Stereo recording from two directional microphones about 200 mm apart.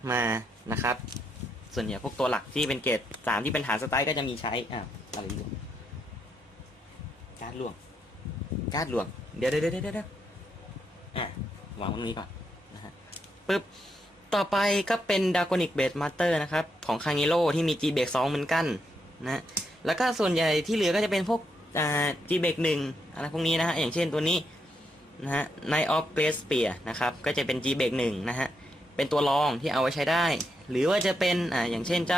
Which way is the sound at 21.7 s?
10° left (ahead or behind).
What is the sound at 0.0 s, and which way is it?
Speech, 10° right (ahead or behind).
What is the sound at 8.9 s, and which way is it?
Speech, 5° left (ahead or behind).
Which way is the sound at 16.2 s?
5° left (ahead or behind).